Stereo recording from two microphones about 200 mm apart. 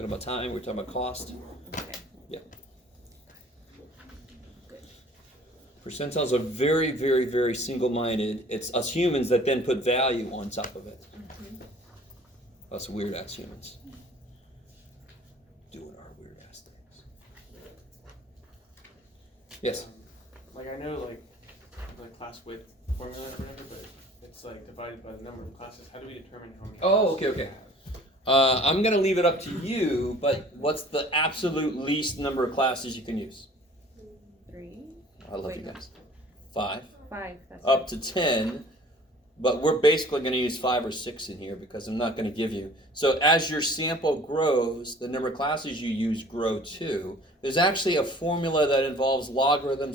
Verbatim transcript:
Talking about time, we're talking about cost. Okay. Yeah. Good. Percentiles are very, very, very single-minded. It's us humans that then put value on top of it. Mm-hmm. Us weird-ass humans. Doing our weird-ass things. Yes? Um, like, I know, like, the class width formula or whatever, but it's, like, divided by the number of classes. How do we determine how many classes? Oh, okay, okay. Uh, I'm going to leave it up to you, but what's the absolute least number of classes you can use? Three. I love Wait, you guys. Five. Five. That's up right. to ten, but we're basically going to use five or six in here because I'm not going to give you. So as your sample grows, the number of classes you use grow too. There's actually a formula that involves logarithms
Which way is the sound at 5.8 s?
30° left (ahead or behind).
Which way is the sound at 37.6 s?
20° left (ahead or behind).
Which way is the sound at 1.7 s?
55° left (ahead or behind).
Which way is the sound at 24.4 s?
30° left (ahead or behind).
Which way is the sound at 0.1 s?
30° left (ahead or behind).